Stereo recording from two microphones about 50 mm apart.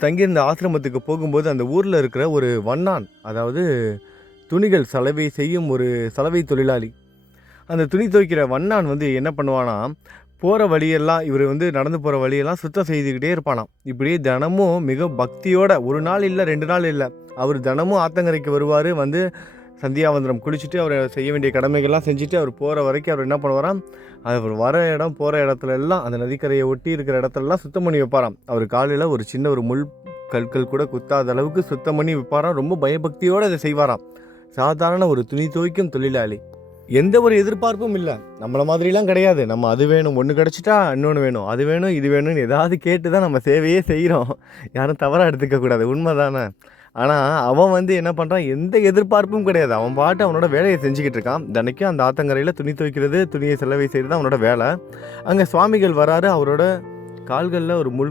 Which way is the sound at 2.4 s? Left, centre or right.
Right.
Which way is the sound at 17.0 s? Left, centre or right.
Right.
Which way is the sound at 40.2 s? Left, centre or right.
Left.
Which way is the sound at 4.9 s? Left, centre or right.
Right.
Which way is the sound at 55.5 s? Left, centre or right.
Left.